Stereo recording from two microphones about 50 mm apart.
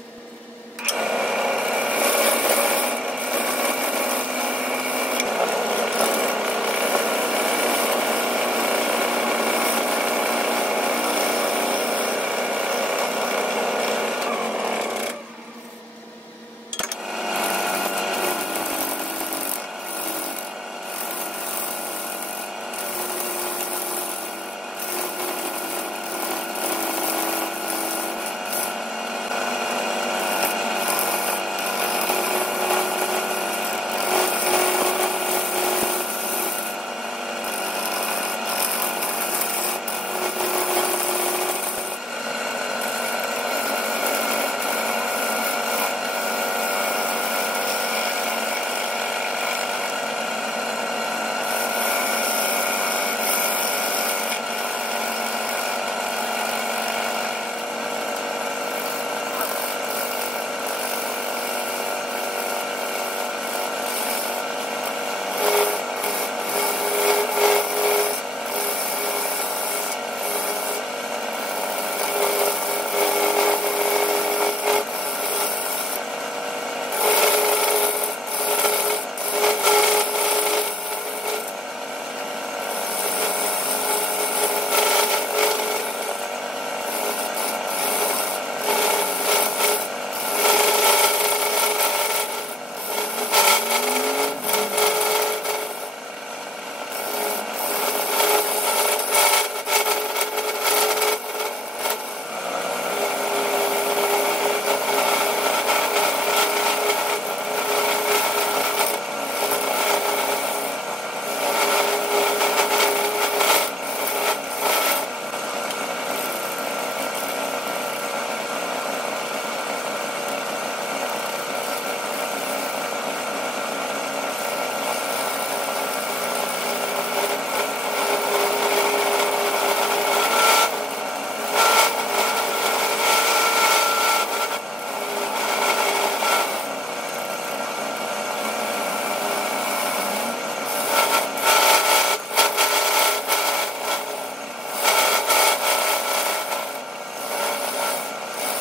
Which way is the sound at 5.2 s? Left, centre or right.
Centre.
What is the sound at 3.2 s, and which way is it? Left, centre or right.
Sewing machine, right.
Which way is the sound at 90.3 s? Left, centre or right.
Centre.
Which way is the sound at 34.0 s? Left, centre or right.
Centre.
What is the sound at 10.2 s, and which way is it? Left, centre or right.
Vehicle, centre.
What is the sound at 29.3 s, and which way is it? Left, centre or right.
Tools, centre.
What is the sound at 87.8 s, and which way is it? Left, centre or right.
Rub, centre.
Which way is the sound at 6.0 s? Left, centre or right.
Right.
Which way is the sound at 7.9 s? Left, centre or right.
Centre.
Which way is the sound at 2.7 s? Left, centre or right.
Right.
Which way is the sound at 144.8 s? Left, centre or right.
Centre.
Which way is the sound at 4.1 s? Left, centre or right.
Right.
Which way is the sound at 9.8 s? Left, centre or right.
Centre.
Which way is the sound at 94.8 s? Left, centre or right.
Centre.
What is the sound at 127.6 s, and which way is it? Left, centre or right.
Sewing machine, centre.